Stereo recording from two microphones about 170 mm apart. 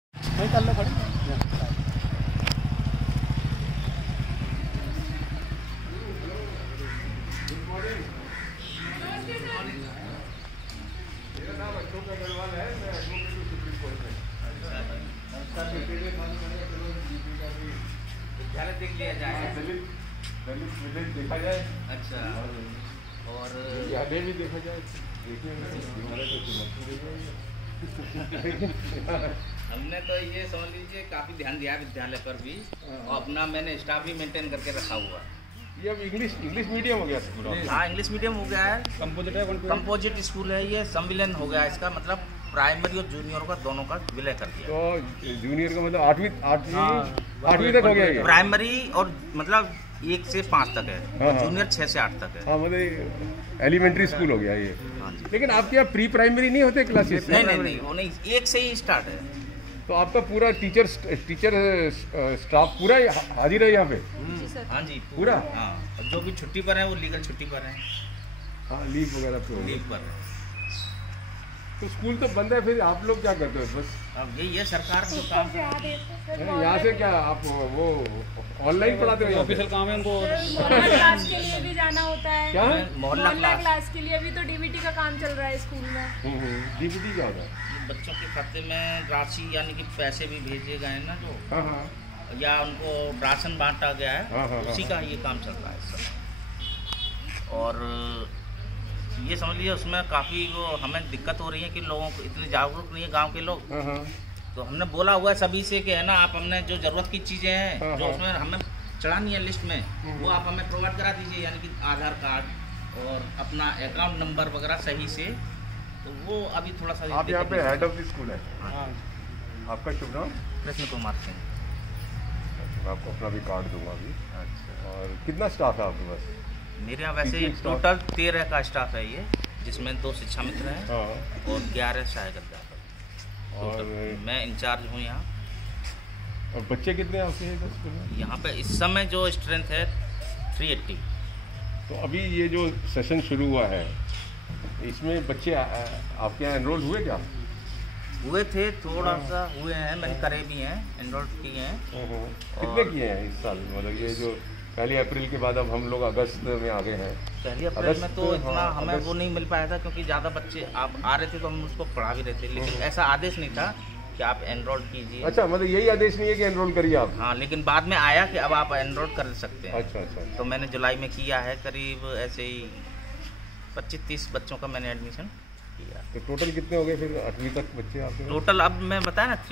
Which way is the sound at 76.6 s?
75° left (ahead or behind).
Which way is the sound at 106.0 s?
50° right (ahead or behind).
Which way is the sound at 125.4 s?
25° left (ahead or behind).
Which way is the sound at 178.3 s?
5° left (ahead or behind).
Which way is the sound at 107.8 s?
50° right (ahead or behind).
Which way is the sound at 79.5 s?
40° left (ahead or behind).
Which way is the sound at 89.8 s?
60° left (ahead or behind).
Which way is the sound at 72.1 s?
90° left.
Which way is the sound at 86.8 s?
70° left (ahead or behind).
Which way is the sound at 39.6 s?
25° right (ahead or behind).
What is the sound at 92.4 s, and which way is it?
Speech, 60° left (ahead or behind).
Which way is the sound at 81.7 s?
30° right (ahead or behind).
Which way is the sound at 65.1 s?
75° left (ahead or behind).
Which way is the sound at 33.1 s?
40° left (ahead or behind).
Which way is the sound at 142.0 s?
45° left (ahead or behind).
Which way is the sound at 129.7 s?
5° left (ahead or behind).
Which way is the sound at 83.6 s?
30° right (ahead or behind).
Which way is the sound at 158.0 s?
15° right (ahead or behind).